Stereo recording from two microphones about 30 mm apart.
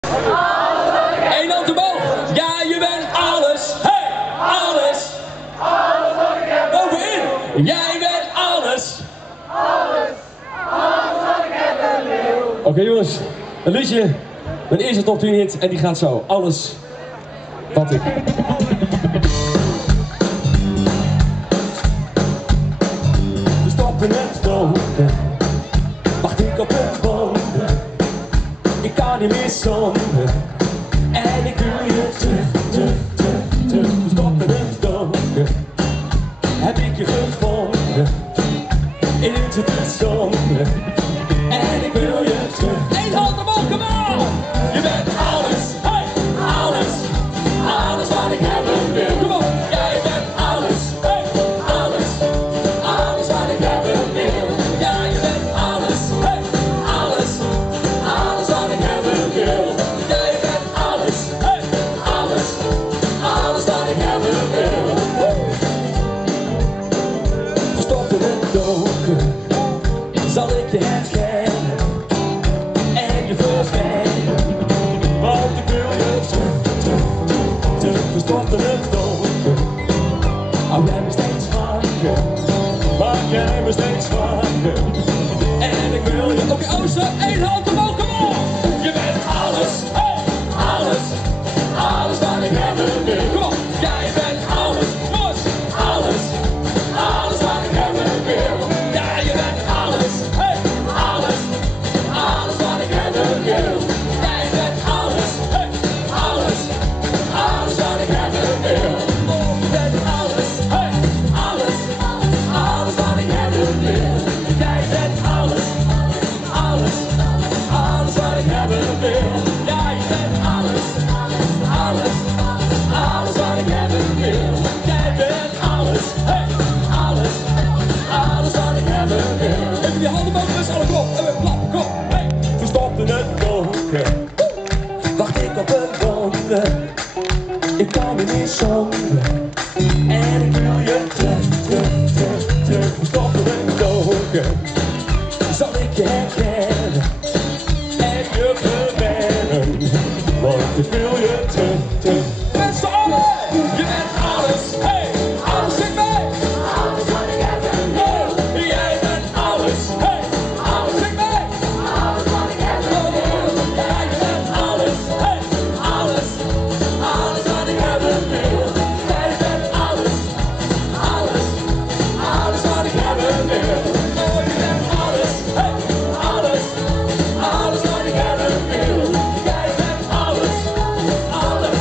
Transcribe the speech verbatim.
Eén hand omhoog. Ja, je bent alles. Hey, alles. Alles wat ik heb. Bovenin. Jij bent alles. Alles. Alles wat ik heb en wil. Oké okay, jongens, een liedje. Mijn eerste top tien hit en die gaat zo. Alles wat ik. We stoppen met stoken. Wacht ik op een banden. Ik kan niet meer zonder. En ik wil je terug, terug, terug, terug. We stoppen met stoken. Heb ik je gevonden. In het zonde. En ik wil je terug. Eén hand omhoog, kom aan! Je bent alles, hey, alles, alles wat ik heb en wil. Kom op, jij bent alles, hey, alles, alles wat ik heb en wil. Ja, je bent alles, hey, alles, alles wat ik heb en wil. Jij bent alles, hey, alles, alles wat ik heb en wil. We stoppen het donker, zal ik je herkennen en je vergeten. Want ik wil je terug, terug, terug, terug. We stoppen het donker. Hou jij me steeds vaker, maak jij me steeds vaker. En ik wil je. Oké, okay, Ooster, één hand omhoog, kom op! Je bent alles, hey, alles, alles wat ik heb en wil. Kom op, jij bent alles, mos, alles, alles wat ik heb en wil. Ja, je bent alles, hey, alles, alles wat ik heb en wil. Jij bent alles, hey, alles, alles wat ik heb en wil. Oh, je bent alles, hey, alles, alles wat ik heb en wil. Jij bent alles, alles, alles wat ik heb en wil. Ja, je bent alles, alles, alles wat ik heb en wil. Jij bent alles, hey, alles, alles wat ik heb en wil. Even die handen boven, dus alle klop, en we klappen, kom, hey. We stopten het donker, wacht ik op een wonder. Ik kan me niet zonder, en ik wil je terug, terug, terug, terug. We stoppen het donker, zal ik je herkennen en je verwennen. Want ik wil je terug, terug. Met z'n allen, je bent alles, hey, alles in mij. Alles wat ik heb en wil. Jij bent alles, hey, alles in mij. Alles wat ik heb en wil. Jij bent alles, hey, alles, alles wat ik heb en wil. Jij bent alles, alles, alles wat ik heb en wil. Oh, je bent alles, hey, alles, alles wat ik heb en wil. Jij bent alles, alles.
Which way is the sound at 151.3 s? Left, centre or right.
Right.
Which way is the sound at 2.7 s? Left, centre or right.
Centre.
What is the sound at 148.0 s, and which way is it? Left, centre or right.
Music, centre.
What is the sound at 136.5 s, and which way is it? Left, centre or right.
Speech, centre.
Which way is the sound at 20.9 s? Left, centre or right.
Centre.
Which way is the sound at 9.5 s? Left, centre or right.
Centre.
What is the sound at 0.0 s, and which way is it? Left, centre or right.
Crowd, right.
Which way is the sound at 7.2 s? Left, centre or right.
Centre.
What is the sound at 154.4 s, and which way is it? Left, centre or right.
Music, centre.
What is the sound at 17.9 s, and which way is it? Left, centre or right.
Speech, centre.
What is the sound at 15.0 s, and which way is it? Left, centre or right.
A man's voice, right.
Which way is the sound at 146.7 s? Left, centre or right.
Right.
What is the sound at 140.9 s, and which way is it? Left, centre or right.
Speech, centre.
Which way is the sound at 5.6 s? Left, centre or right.
Right.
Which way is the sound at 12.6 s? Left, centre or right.
Right.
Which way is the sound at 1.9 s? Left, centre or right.
Centre.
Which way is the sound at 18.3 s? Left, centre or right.
Centre.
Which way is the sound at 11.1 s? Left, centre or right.
Centre.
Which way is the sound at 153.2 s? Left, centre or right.
Left.